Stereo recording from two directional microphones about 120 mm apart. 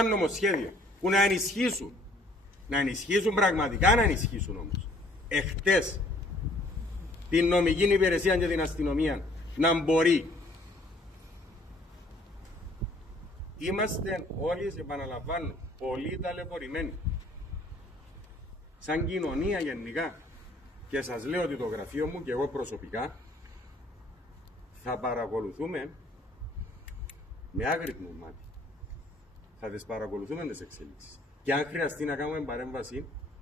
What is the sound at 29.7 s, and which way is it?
Speech, 15° right (ahead or behind).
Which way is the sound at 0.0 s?
5° right (ahead or behind).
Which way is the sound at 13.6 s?
Centre (ahead or behind).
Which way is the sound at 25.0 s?
5° right (ahead or behind).